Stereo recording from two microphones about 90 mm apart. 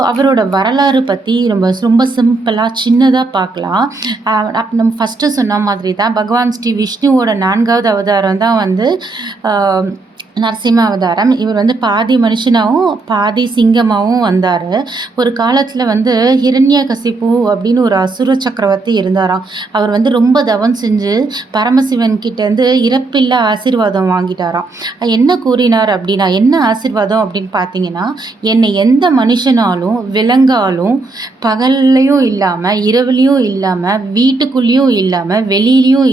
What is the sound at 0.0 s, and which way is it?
A woman's voice, 50° right (ahead or behind).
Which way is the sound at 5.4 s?
40° right (ahead or behind).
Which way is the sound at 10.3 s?
60° right (ahead or behind).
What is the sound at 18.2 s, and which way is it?
A woman's voice, 55° right (ahead or behind).